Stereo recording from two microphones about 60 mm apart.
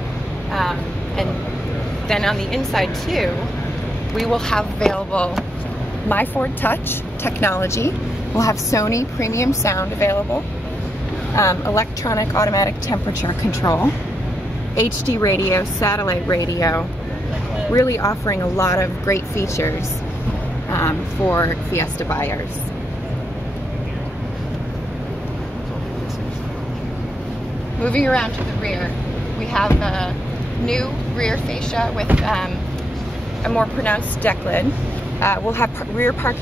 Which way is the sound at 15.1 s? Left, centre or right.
Left.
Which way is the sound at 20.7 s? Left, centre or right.
Left.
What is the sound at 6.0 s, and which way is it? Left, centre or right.
Speech, left.